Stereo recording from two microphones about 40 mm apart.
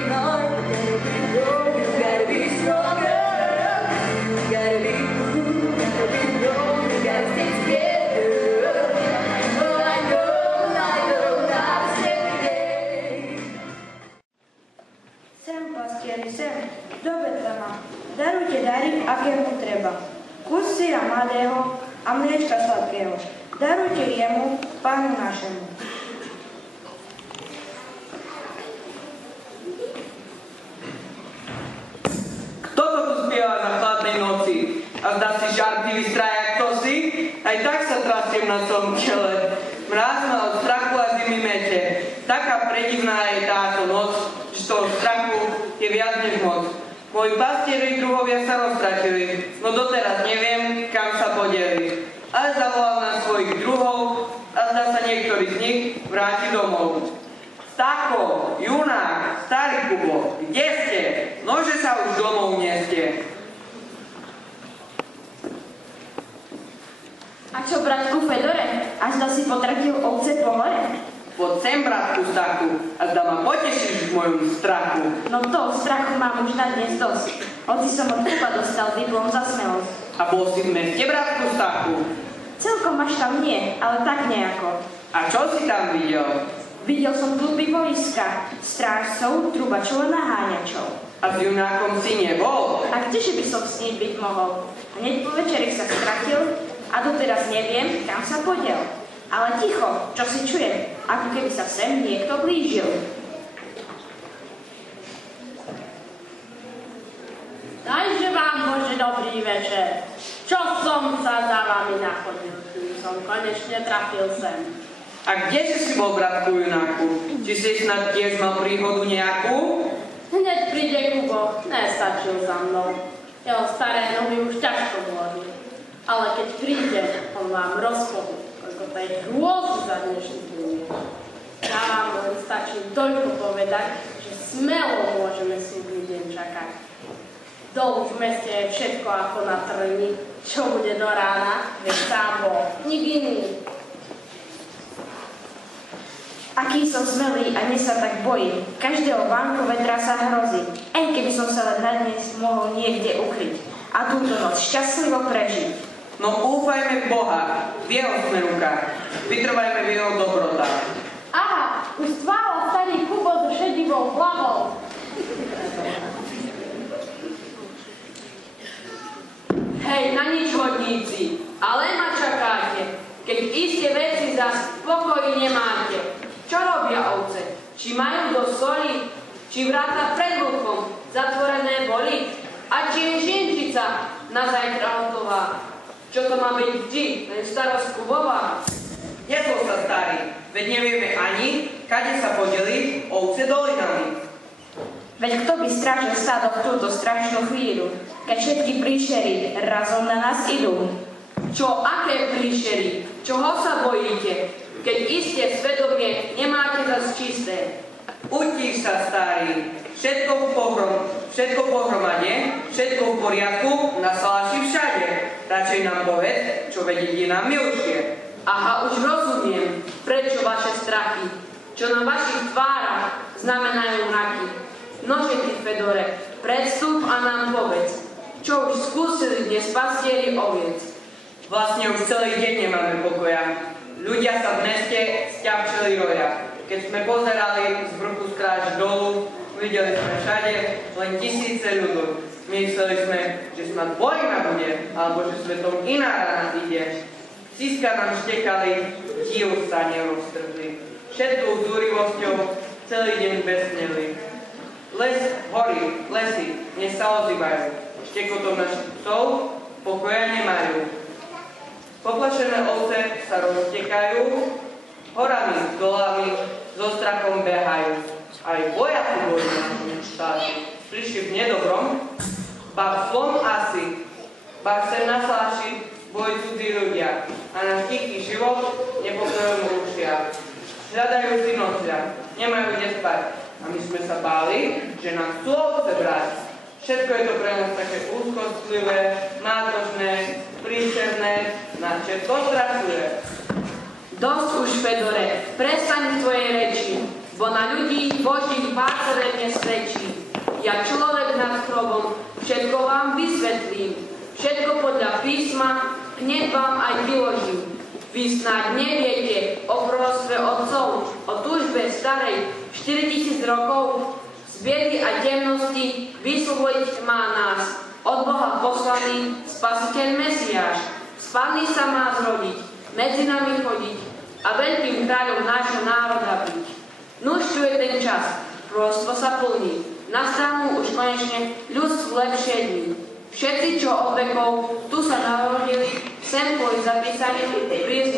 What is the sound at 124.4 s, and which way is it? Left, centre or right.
A woman's voice, left.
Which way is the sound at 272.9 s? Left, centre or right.
Centre.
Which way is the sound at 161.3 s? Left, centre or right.
Left.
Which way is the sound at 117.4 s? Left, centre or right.
Left.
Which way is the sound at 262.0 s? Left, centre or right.
Left.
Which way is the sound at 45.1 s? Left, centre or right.
Centre.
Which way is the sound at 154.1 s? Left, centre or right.
Centre.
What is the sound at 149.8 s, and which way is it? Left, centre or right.
A man's voice, left.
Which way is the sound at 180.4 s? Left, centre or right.
Centre.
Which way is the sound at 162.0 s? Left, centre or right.
Left.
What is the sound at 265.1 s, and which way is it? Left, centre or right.
A man's voice, left.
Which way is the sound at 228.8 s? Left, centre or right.
Left.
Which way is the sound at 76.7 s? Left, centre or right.
Left.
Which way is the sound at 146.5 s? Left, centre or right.
Left.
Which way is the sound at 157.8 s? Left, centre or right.
Left.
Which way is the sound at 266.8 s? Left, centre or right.
Left.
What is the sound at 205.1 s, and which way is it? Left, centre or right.
A man's voice, left.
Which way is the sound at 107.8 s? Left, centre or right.
Left.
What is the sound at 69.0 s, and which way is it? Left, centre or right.
A woman's voice, left.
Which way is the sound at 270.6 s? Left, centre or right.
Centre.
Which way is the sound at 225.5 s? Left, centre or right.
Left.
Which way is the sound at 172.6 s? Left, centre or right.
Centre.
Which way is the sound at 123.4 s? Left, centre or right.
Left.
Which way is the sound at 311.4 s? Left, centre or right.
Left.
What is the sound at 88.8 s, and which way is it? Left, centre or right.
A man's voice, centre.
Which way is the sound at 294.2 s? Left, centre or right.
Left.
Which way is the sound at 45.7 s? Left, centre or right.
Left.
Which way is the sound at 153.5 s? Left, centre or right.
Left.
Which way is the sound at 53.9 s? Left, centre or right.
Centre.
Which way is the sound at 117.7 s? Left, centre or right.
Centre.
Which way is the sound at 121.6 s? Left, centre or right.
Left.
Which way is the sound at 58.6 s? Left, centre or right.
Left.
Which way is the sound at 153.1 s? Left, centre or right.
Centre.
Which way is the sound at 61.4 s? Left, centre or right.
Left.